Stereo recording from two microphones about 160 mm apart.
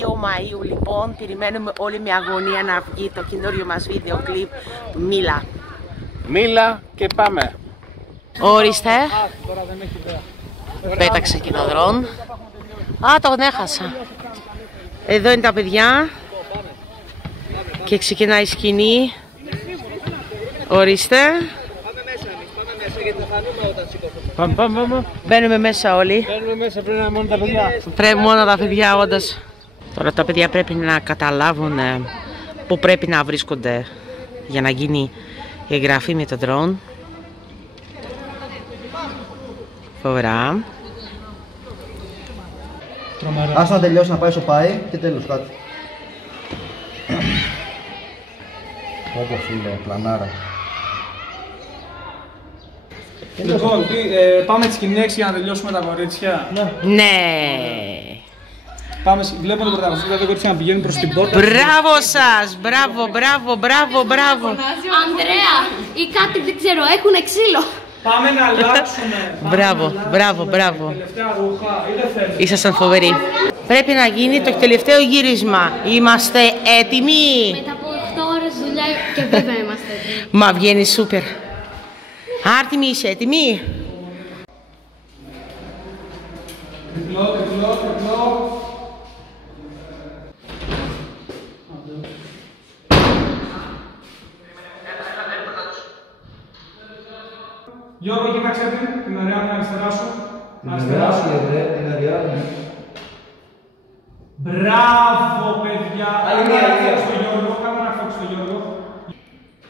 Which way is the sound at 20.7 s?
Centre (ahead or behind).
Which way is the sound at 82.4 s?
Centre (ahead or behind).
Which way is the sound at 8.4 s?
Centre (ahead or behind).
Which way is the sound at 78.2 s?
Centre (ahead or behind).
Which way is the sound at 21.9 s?
80° right.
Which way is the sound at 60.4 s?
60° right (ahead or behind).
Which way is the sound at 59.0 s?
30° right (ahead or behind).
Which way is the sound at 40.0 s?
Centre (ahead or behind).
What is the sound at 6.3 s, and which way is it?
Speech, 10° right (ahead or behind).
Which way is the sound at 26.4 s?
80° right.